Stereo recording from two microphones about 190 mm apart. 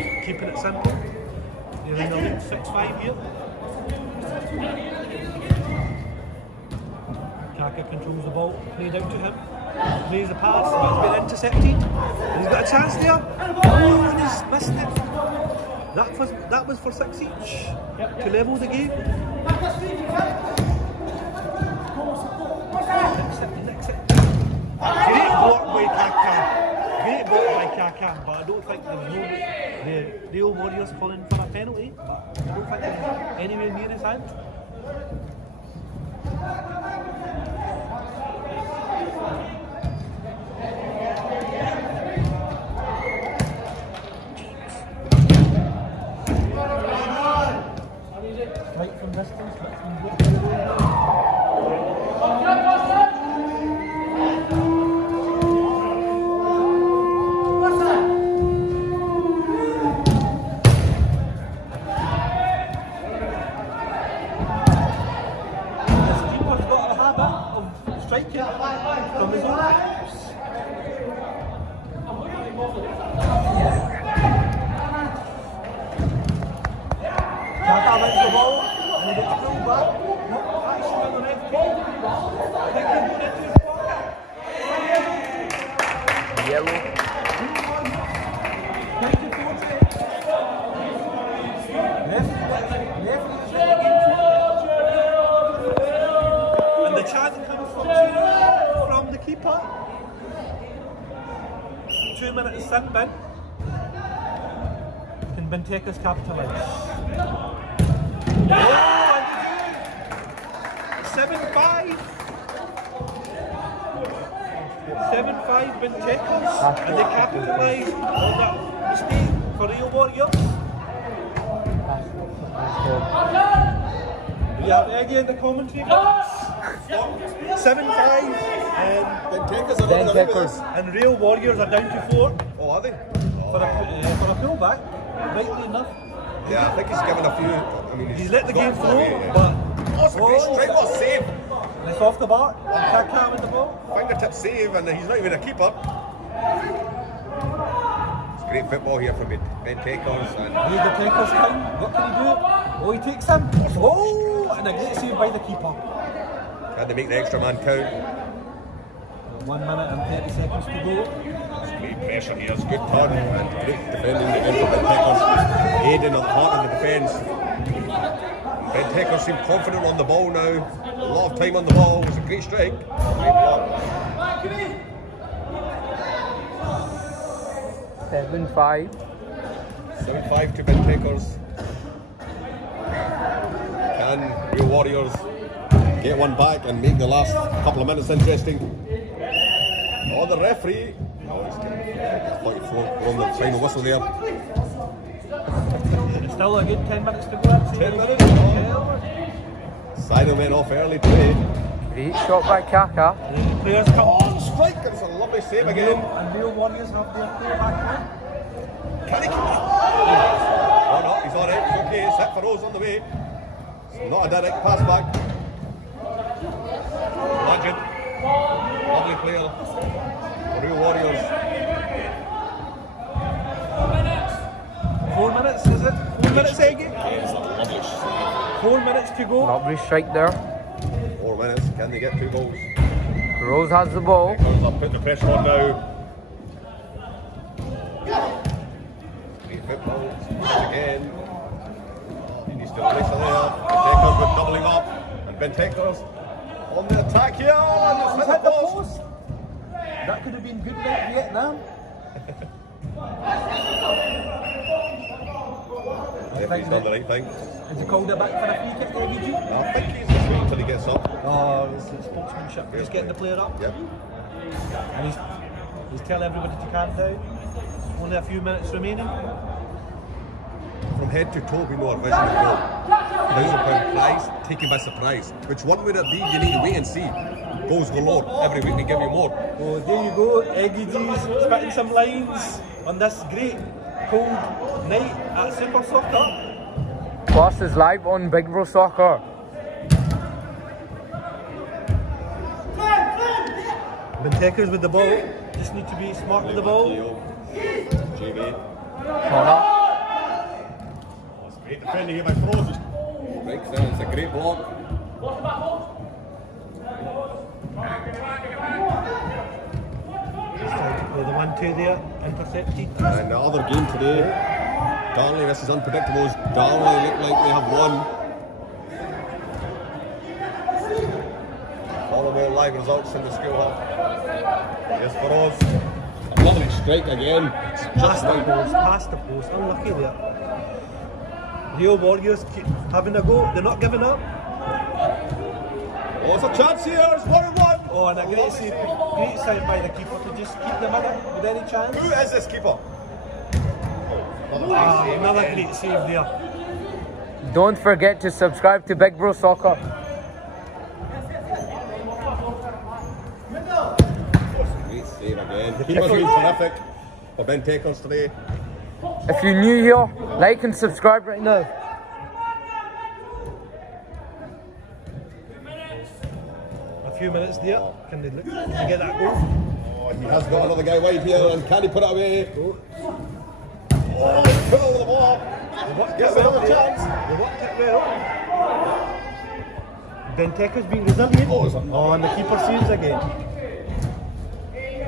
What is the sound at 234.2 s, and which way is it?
Speech, 35° right (ahead or behind).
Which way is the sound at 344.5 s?
45° right (ahead or behind).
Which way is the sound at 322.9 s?
40° right (ahead or behind).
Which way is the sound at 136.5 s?
45° right (ahead or behind).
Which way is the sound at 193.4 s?
45° right (ahead or behind).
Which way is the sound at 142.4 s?
40° right (ahead or behind).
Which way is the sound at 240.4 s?
35° right (ahead or behind).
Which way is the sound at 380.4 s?
45° right (ahead or behind).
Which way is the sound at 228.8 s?
35° right (ahead or behind).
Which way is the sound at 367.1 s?
45° right (ahead or behind).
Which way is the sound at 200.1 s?
40° right (ahead or behind).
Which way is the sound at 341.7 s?
40° right (ahead or behind).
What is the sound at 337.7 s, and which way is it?
Music, 40° right (ahead or behind).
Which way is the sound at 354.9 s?
35° right (ahead or behind).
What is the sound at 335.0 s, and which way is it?
Basketball bounce, centre (ahead or behind).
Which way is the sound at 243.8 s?
35° right (ahead or behind).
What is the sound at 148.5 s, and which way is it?
A man's voice, 45° right (ahead or behind).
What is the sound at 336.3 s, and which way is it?
A man's voice, 40° right (ahead or behind).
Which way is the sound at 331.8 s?
40° right (ahead or behind).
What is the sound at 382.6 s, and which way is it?
Speech, 45° right (ahead or behind).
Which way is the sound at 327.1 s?
35° right (ahead or behind).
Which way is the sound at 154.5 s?
30° right (ahead or behind).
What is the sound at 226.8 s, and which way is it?
Chatter, 35° right (ahead or behind).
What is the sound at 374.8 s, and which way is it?
Speech, 40° right (ahead or behind).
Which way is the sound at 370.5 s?
50° right (ahead or behind).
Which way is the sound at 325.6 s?
5° left (ahead or behind).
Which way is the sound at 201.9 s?
Centre (ahead or behind).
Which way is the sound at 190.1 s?
45° right (ahead or behind).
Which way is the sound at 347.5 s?
10° right (ahead or behind).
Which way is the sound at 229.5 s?
Centre (ahead or behind).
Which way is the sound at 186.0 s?
40° right (ahead or behind).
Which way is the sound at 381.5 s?
25° right (ahead or behind).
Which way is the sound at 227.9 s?
Centre (ahead or behind).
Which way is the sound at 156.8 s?
45° right (ahead or behind).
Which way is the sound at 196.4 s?
30° right (ahead or behind).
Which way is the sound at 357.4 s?
45° right (ahead or behind).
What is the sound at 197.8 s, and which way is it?
Speech, 40° right (ahead or behind).